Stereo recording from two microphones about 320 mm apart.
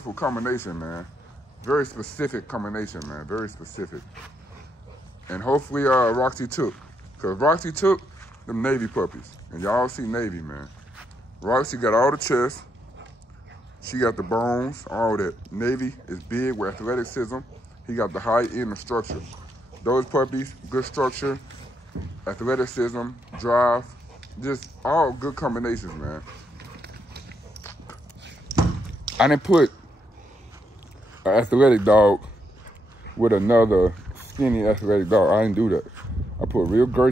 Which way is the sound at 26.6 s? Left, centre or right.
Right.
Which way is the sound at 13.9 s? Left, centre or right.
Centre.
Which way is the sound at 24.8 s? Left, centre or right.
Centre.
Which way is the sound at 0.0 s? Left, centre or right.
Centre.